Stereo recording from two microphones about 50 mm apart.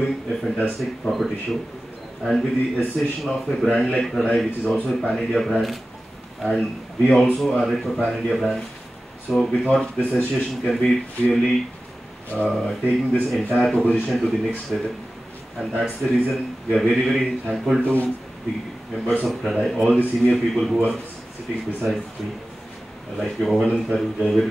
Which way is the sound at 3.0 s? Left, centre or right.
Centre.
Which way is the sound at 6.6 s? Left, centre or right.
Centre.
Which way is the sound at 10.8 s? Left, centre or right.
Centre.